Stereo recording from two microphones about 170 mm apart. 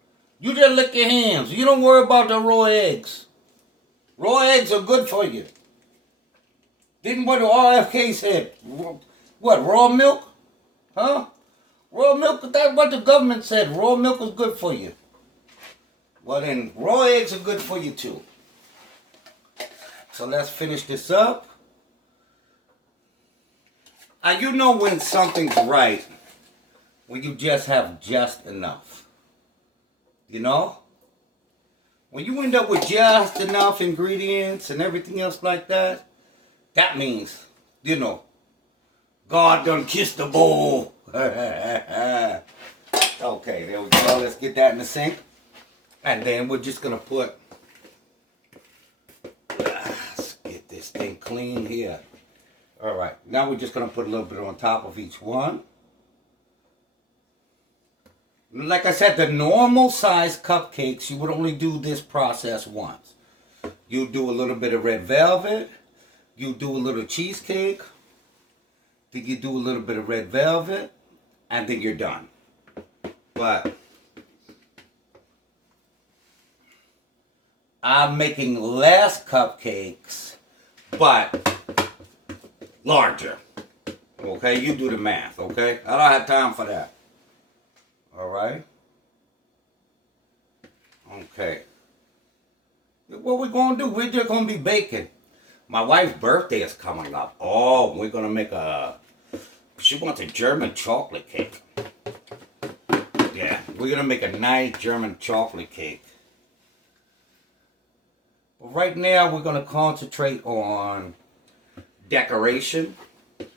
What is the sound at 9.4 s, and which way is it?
A man's voice, 35° right (ahead or behind).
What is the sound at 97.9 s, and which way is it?
Speech, 40° right (ahead or behind).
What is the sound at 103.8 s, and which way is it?
Speech, 40° right (ahead or behind).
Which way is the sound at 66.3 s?
35° right (ahead or behind).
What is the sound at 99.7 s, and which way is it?
Speech, 40° right (ahead or behind).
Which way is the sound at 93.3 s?
35° right (ahead or behind).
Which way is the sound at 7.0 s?
35° right (ahead or behind).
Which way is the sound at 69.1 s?
35° right (ahead or behind).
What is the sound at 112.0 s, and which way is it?
Speech, 40° right (ahead or behind).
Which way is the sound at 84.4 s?
40° right (ahead or behind).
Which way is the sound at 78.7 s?
35° right (ahead or behind).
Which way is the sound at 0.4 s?
30° right (ahead or behind).